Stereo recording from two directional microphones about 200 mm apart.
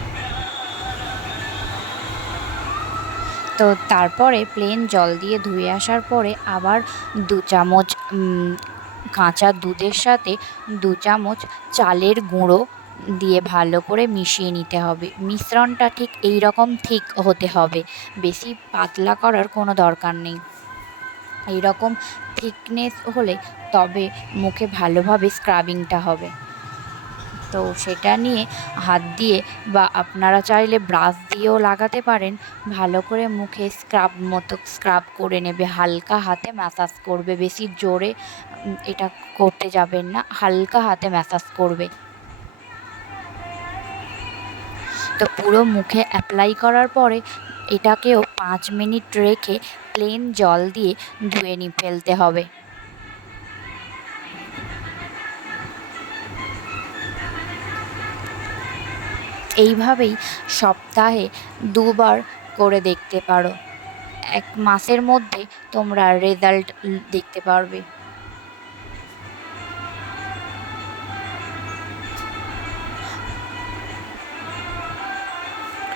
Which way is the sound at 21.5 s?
45° right (ahead or behind).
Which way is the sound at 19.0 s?
50° right (ahead or behind).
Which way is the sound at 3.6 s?
40° right (ahead or behind).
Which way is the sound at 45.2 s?
45° right (ahead or behind).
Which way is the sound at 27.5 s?
40° right (ahead or behind).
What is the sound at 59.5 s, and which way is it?
A woman's voice, 55° right (ahead or behind).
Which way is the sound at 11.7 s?
45° right (ahead or behind).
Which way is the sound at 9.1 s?
50° right (ahead or behind).